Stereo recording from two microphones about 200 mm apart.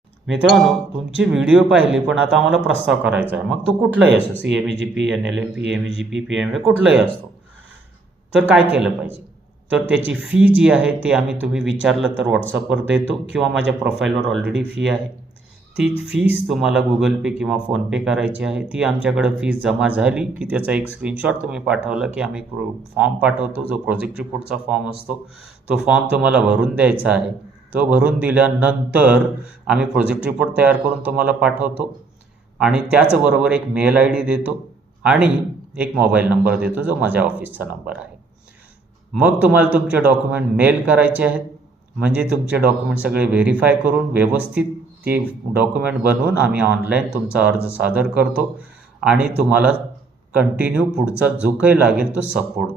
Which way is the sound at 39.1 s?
5° right (ahead or behind).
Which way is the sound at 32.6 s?
5° right (ahead or behind).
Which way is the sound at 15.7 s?
5° right (ahead or behind).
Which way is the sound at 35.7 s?
5° right (ahead or behind).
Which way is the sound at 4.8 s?
65° right (ahead or behind).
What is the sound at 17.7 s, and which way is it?
Speech, 5° right (ahead or behind).